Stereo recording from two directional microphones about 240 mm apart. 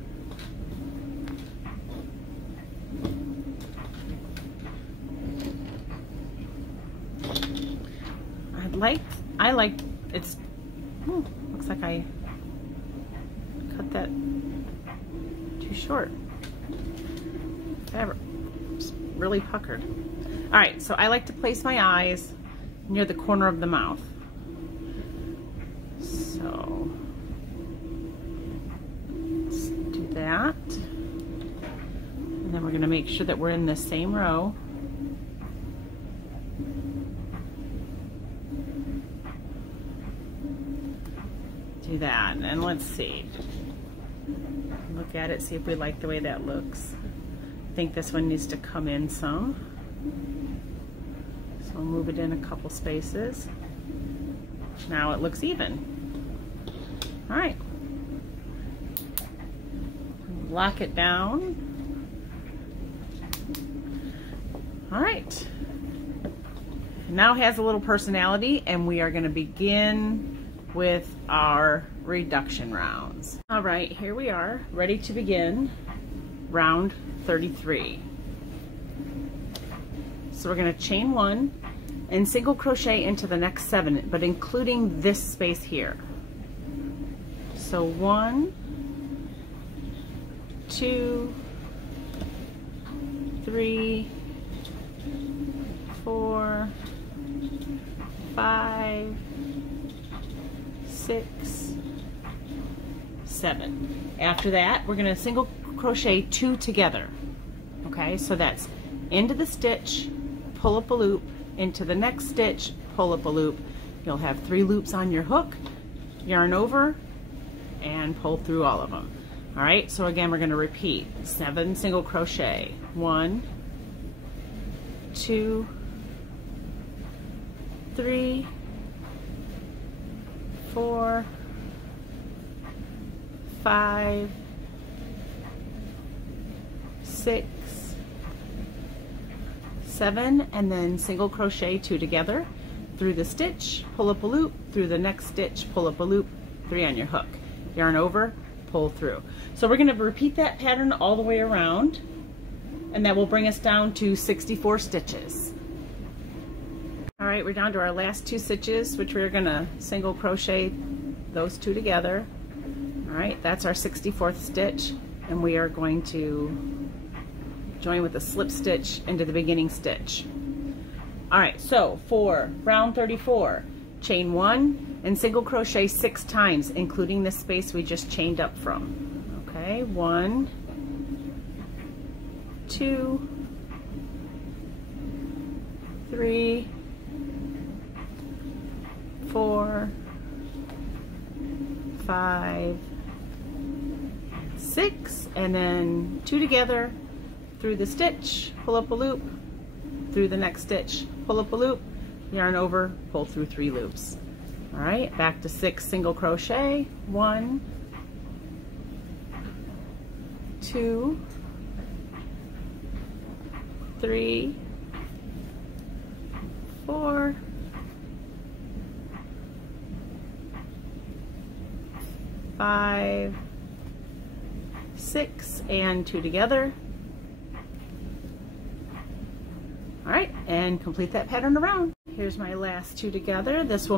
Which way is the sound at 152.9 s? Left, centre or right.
Left.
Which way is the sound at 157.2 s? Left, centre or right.
Centre.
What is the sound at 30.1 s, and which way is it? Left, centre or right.
Speech, centre.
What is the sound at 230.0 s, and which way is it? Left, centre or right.
A woman's voice, centre.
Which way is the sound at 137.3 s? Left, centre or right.
Centre.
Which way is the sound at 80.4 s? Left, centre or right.
Centre.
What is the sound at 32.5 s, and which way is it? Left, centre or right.
Speech, centre.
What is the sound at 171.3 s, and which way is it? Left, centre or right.
A woman's voice, centre.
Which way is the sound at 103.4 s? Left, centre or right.
Left.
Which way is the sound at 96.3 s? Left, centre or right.
Left.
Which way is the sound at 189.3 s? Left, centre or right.
Centre.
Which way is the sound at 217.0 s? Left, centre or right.
Centre.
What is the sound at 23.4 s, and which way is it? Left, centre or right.
Speech, centre.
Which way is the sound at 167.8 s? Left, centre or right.
Centre.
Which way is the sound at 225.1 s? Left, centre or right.
Centre.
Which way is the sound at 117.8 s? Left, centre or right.
Centre.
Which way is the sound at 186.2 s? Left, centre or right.
Centre.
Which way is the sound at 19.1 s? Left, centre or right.
Centre.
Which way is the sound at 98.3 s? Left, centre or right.
Centre.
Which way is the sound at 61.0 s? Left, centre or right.
Centre.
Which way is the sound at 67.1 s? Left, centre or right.
Centre.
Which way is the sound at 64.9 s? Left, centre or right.
Centre.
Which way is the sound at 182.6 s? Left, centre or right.
Centre.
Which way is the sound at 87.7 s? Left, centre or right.
Centre.